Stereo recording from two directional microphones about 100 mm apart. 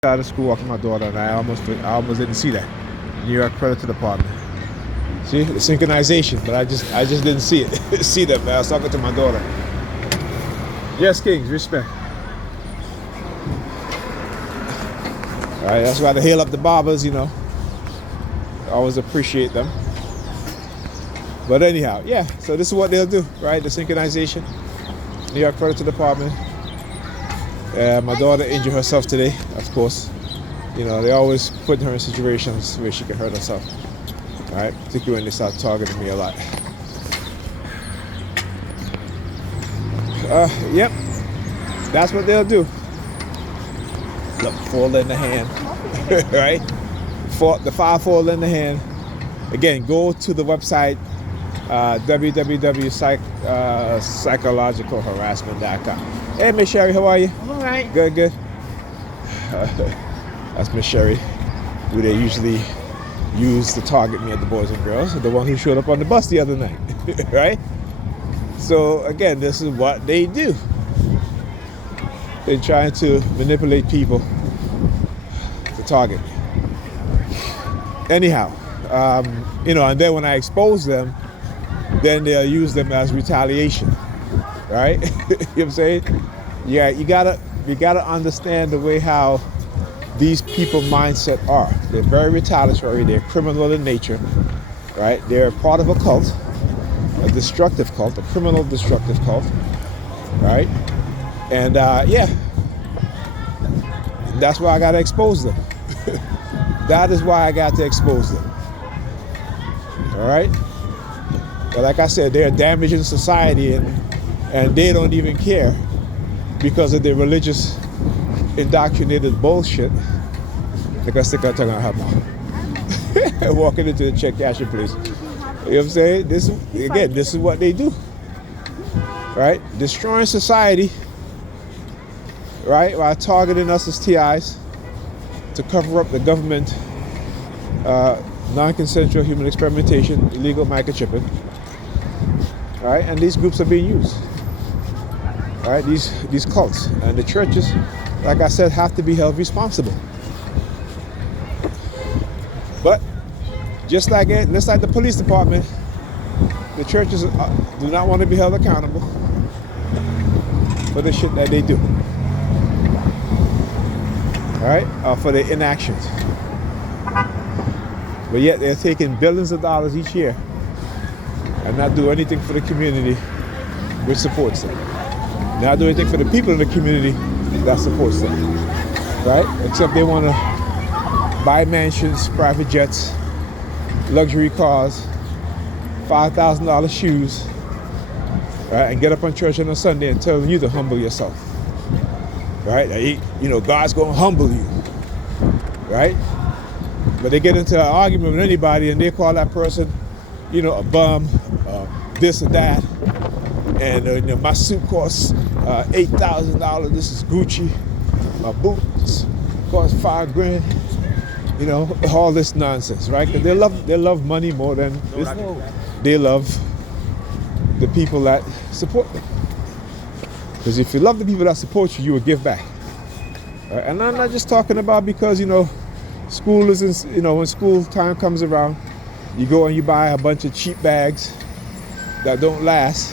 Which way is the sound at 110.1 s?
70° right (ahead or behind).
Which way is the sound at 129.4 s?
90° right.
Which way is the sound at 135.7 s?
65° right (ahead or behind).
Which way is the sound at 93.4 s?
70° right (ahead or behind).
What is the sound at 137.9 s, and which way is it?
Speech, 65° right (ahead or behind).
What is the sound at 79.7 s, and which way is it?
Speech, 75° right (ahead or behind).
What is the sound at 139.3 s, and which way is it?
Speech, 90° right.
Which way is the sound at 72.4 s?
90° right.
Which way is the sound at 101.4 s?
70° right (ahead or behind).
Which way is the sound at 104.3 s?
65° right (ahead or behind).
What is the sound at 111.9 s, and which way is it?
Speech, 70° right (ahead or behind).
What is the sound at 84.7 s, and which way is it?
Speech, 65° right (ahead or behind).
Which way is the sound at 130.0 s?
70° right (ahead or behind).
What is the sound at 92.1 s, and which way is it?
Speech, 80° right.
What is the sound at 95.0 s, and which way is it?
Speech, 90° right.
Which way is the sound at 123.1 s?
65° right (ahead or behind).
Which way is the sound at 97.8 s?
80° right.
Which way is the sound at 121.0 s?
80° right.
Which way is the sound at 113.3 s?
90° right.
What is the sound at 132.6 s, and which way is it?
Speech, 80° right.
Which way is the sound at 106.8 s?
60° right (ahead or behind).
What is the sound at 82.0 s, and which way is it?
Speech, 80° right.